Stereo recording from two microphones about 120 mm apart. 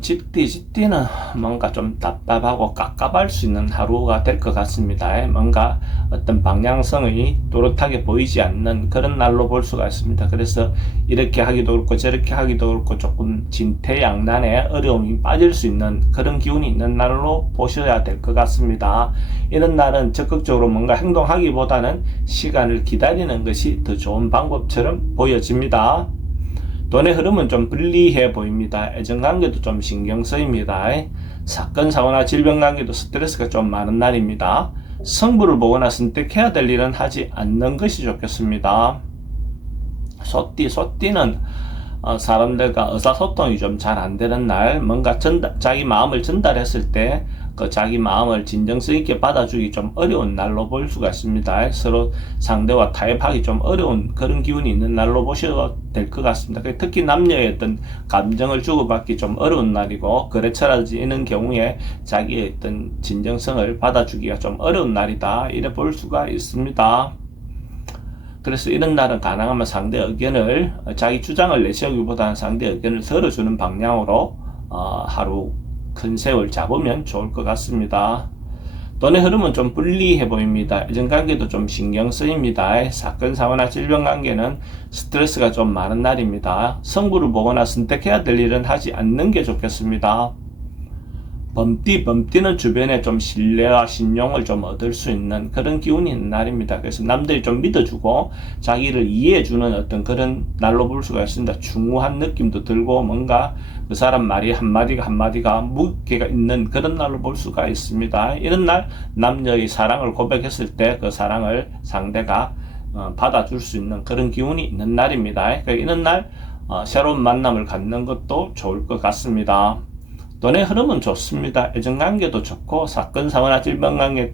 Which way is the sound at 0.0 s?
35° right (ahead or behind).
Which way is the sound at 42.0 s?
35° right (ahead or behind).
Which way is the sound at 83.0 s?
40° right (ahead or behind).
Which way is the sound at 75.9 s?
35° right (ahead or behind).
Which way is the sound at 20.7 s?
35° right (ahead or behind).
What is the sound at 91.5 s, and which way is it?
Speech, 35° right (ahead or behind).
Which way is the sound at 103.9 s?
35° right (ahead or behind).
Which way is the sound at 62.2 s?
35° right (ahead or behind).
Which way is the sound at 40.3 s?
35° right (ahead or behind).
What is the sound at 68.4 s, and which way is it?
Speech, 35° right (ahead or behind).